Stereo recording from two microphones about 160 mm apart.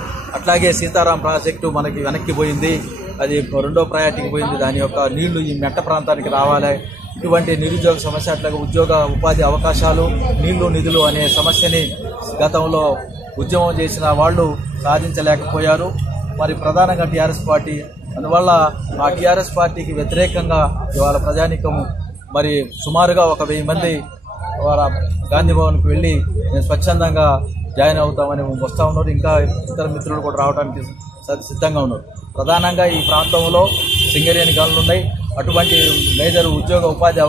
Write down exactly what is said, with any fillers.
అట్లాగే సీతారాం ప్రాజెక్టు మనకి వెనక్కి పోయింది, అది రెండో ప్రయారిటీకి పోయింది. దాని యొక్క నీళ్లు ఈ మెట్ట ప్రాంతానికి రావాలి. ఇటువంటి నిరుద్యోగ సమస్య, అట్లాగే ఉద్యోగ ఉపాధి అవకాశాలు, నీళ్లు నిధులు అనే సమస్యని గతంలో ఉద్యమం చేసిన వాళ్ళు సాధించలేకపోయారు. మరి ప్రధానంగా టీఆర్ఎస్ పార్టీ, అందువల్ల ఆ టీఆర్ఎస్ పార్టీకి వ్యతిరేకంగా ఇవాళ ప్రజానీకము మరి సుమారుగా ఒక వెయ్యి మంది వాళ్ళ గాంధీ భవన్కి వెళ్ళి నేను స్వచ్ఛందంగా జాయిన్ అవుతామని వస్తూ ఉన్నారు. ఇంకా ఇతర మిత్రులు కూడా రావడానికి సిద్ధంగా ఉన్నారు. ప్రధానంగా ఈ ప్రాంతంలో సింగరేణి గనులు ఉన్నాయి. అటువంటి మేజర్ ఉద్యోగ ఉపాధి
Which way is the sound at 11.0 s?
15° right (ahead or behind).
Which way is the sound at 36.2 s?
10° right (ahead or behind).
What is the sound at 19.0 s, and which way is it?
A man's voice, 10° right (ahead or behind).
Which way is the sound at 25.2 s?
15° right (ahead or behind).